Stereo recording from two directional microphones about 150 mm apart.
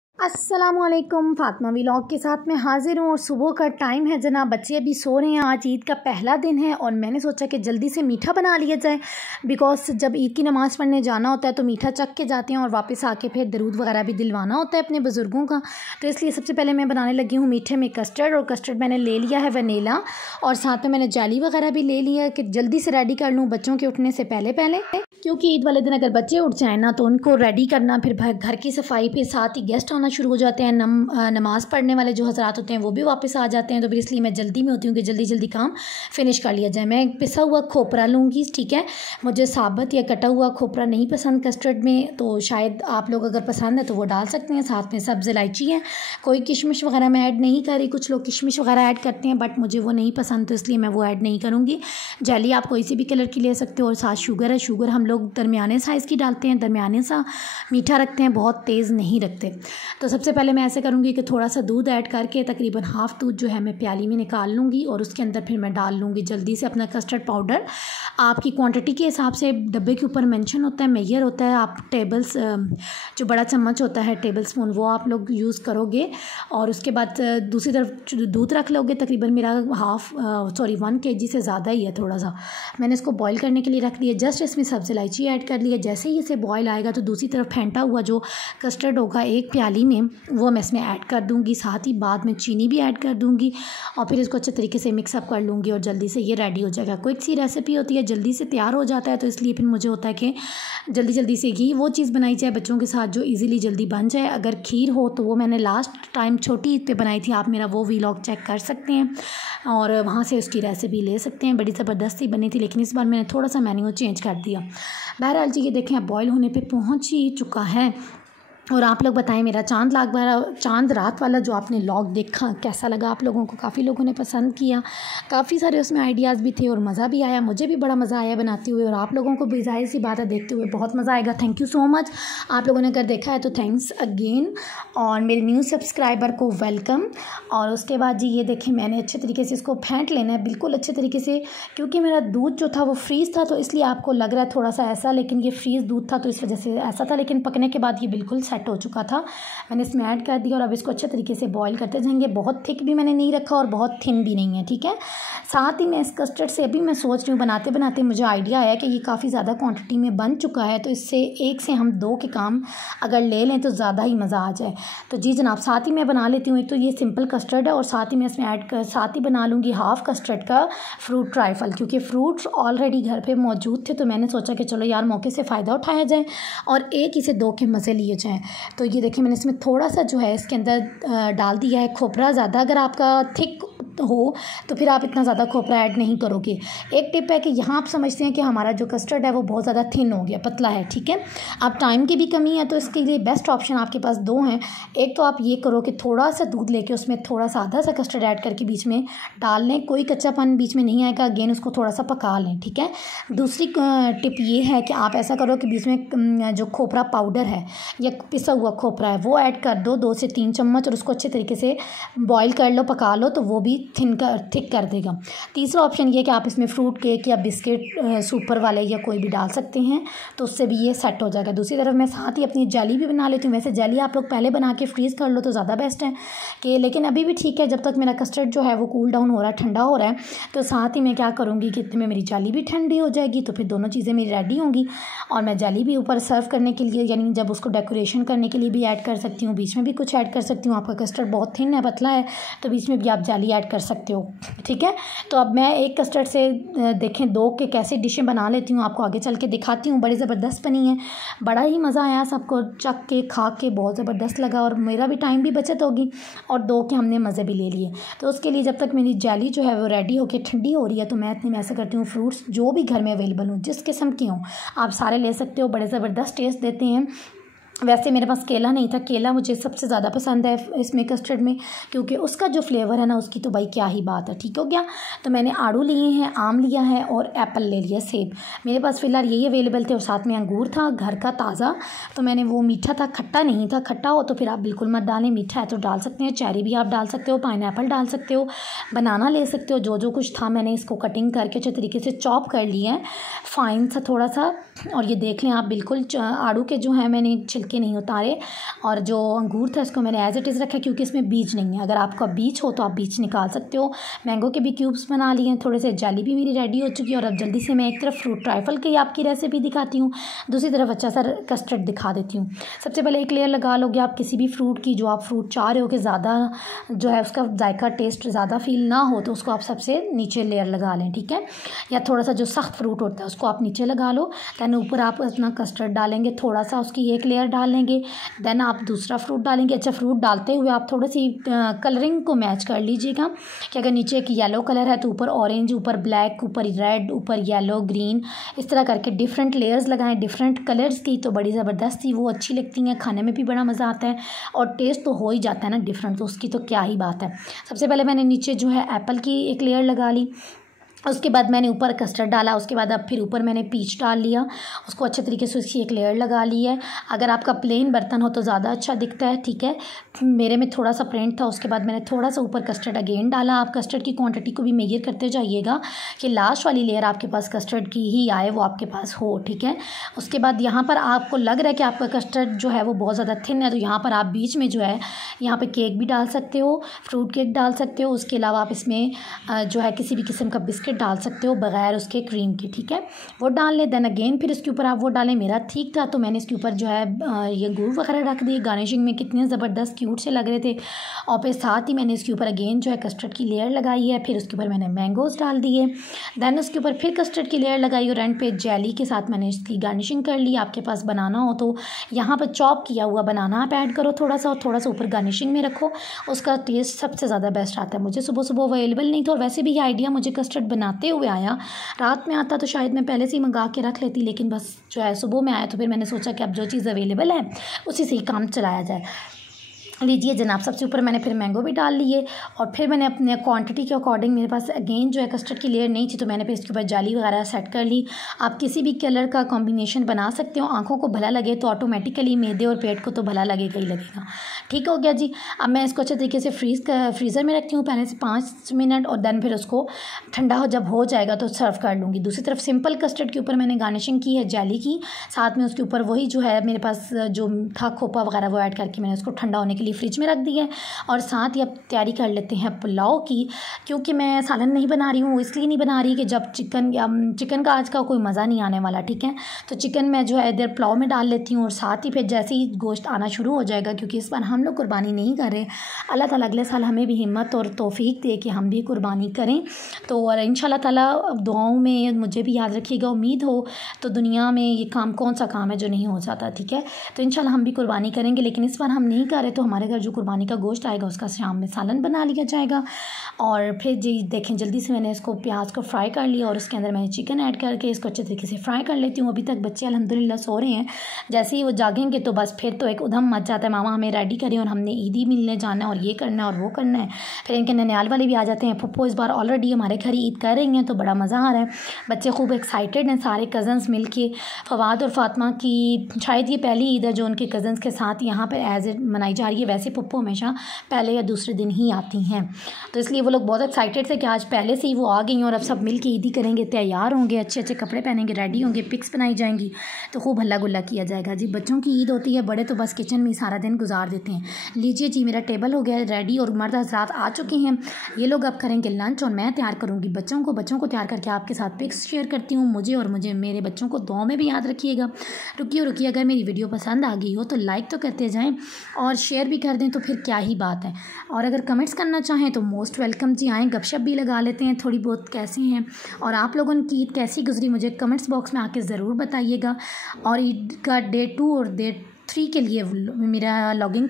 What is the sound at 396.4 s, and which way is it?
A woman's voice, centre (ahead or behind).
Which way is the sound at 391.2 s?
Centre (ahead or behind).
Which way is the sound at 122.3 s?
40° left (ahead or behind).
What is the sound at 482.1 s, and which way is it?
A woman's voice, 20° left (ahead or behind).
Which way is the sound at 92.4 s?
50° left (ahead or behind).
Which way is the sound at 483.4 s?
5° left (ahead or behind).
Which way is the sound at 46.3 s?
35° left (ahead or behind).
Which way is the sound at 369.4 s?
10° left (ahead or behind).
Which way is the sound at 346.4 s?
10° left (ahead or behind).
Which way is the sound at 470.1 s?
Centre (ahead or behind).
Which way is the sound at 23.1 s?
20° left (ahead or behind).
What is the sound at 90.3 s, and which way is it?
A woman's voice, 40° left (ahead or behind).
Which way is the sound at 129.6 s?
15° left (ahead or behind).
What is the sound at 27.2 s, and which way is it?
A woman's voice, 65° left (ahead or behind).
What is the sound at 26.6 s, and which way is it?
A woman's voice, 50° left (ahead or behind).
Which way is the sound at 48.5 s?
60° left (ahead or behind).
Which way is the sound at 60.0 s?
35° left (ahead or behind).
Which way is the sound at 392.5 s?
5° left (ahead or behind).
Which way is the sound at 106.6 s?
60° left (ahead or behind).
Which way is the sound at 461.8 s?
5° left (ahead or behind).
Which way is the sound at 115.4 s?
30° left (ahead or behind).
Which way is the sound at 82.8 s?
25° left (ahead or behind).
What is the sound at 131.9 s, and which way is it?
A woman's voice, 25° left (ahead or behind).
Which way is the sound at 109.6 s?
40° left (ahead or behind).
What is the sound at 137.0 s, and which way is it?
A woman's voice, 10° left (ahead or behind).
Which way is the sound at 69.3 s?
40° left (ahead or behind).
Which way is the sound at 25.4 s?
40° left (ahead or behind).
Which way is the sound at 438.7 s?
5° left (ahead or behind).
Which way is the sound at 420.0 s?
15° left (ahead or behind).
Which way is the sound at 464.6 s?
25° left (ahead or behind).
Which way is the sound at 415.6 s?
Centre (ahead or behind).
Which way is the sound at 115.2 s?
30° left (ahead or behind).